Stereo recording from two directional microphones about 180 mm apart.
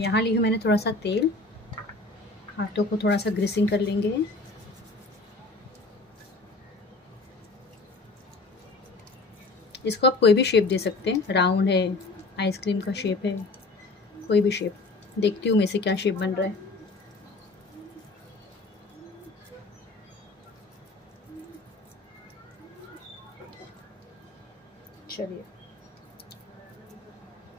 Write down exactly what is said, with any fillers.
यहाँ ली हूँ मैंने थोड़ा सा तेल, हाथों को थोड़ा सा ग्रीसिंग कर लेंगे। इसको आप कोई भी शेप दे सकते हैं, राउंड है, आइसक्रीम का शेप है, कोई भी शेप। देखती हूँ मैं से क्या शेप बन रहा है। चलिए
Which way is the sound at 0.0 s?
65° left (ahead or behind).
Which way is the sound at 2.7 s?
70° left (ahead or behind).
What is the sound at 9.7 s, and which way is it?
Speech, 70° left (ahead or behind).